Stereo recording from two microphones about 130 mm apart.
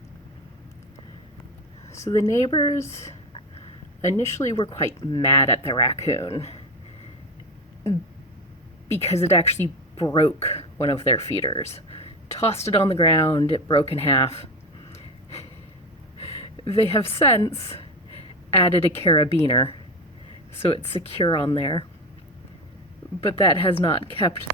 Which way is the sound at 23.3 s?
40° left (ahead or behind).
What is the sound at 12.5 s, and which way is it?
Speech, 50° left (ahead or behind).